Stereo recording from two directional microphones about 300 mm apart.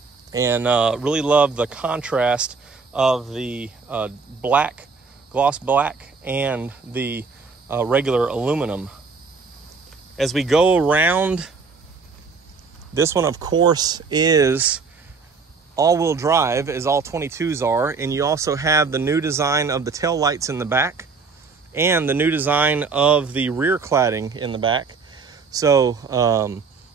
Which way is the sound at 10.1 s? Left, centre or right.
Centre.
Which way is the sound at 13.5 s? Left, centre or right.
Centre.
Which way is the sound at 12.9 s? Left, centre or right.
Centre.